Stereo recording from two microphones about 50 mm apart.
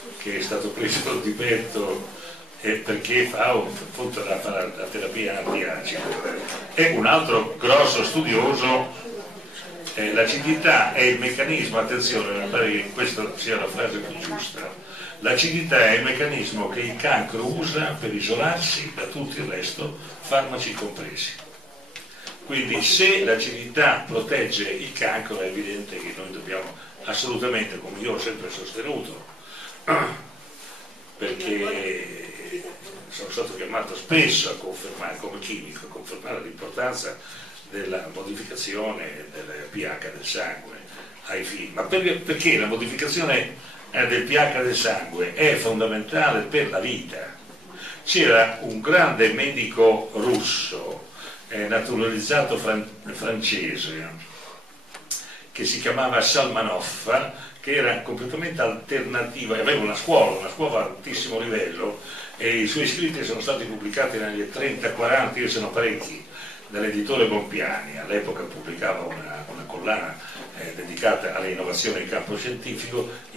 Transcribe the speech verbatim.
che è stato preso di petto eh, perché fa appunto la, la, la terapia antiacido. E un altro grosso studioso, eh, l'acidità è il meccanismo, attenzione, mi pare che questa sia la frase più giusta, l'acidità è il meccanismo che il cancro usa per isolarsi da tutto il resto, farmaci compresi. Quindi se l'acidità protegge il cancro è evidente che noi dobbiamo assolutamente, come io ho sempre sostenuto, perché sono stato chiamato spesso a confermare, come chimico, a confermare l'importanza della modificazione del pH del sangue ai figli. Ma perché, perché la modificazione del pH del sangue è fondamentale per la vita. C'era un grande medico russo, eh, naturalizzato fran francese, che si chiamava Salmanov, che era completamente alternativa, aveva una scuola, una scuola a altissimo livello, e i suoi scritti sono stati pubblicati negli trenta quaranta, io sono parecchi, dall'editore Bompiani. All'epoca pubblicava una, una collana eh, dedicata alle innovazioni in campo scientifico.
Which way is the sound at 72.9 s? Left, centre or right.
Right.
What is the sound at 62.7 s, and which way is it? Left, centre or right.
Speech, right.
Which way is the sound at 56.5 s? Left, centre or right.
Centre.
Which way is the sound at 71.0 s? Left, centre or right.
Centre.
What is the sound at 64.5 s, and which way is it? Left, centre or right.
Speech, centre.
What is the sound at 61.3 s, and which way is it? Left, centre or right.
Speech, centre.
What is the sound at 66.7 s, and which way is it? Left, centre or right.
Speech, right.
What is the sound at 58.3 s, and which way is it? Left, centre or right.
Speech, centre.